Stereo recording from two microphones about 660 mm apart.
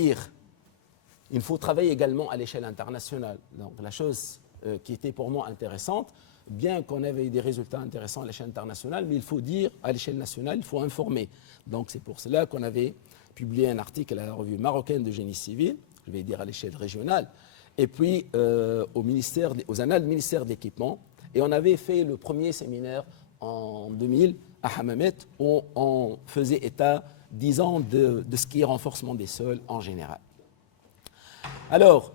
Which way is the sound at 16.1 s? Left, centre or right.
Left.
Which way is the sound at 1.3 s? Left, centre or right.
Left.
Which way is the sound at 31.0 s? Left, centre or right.
Left.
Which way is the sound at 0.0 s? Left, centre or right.
Left.